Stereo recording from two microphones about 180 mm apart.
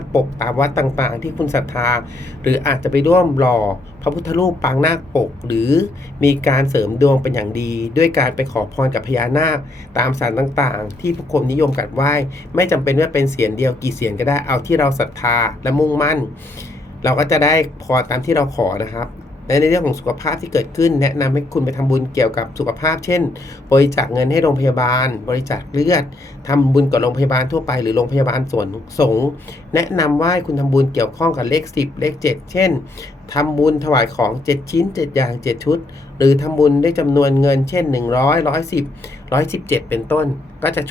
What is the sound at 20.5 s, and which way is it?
A man's voice, 20° left (ahead or behind).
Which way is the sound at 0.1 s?
15° left (ahead or behind).